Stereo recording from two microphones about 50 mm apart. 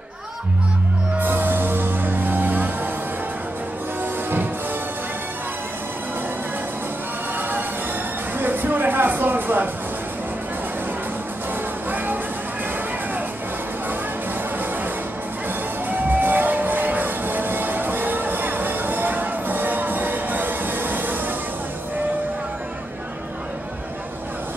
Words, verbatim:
We have two and a half songs left.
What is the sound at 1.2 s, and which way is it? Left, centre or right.
Music, right.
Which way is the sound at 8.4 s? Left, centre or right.
Right.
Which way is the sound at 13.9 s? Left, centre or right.
Right.